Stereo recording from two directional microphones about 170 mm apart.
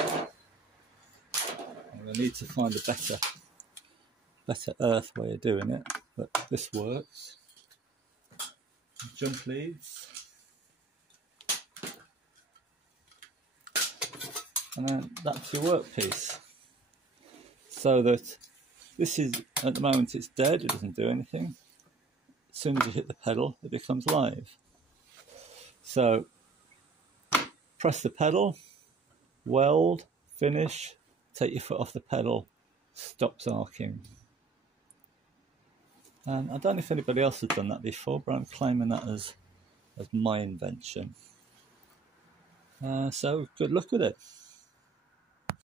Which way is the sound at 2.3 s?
65° right (ahead or behind).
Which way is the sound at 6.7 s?
65° right (ahead or behind).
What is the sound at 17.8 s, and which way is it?
Speech, 45° right (ahead or behind).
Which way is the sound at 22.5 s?
35° right (ahead or behind).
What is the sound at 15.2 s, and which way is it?
Speech, 35° right (ahead or behind).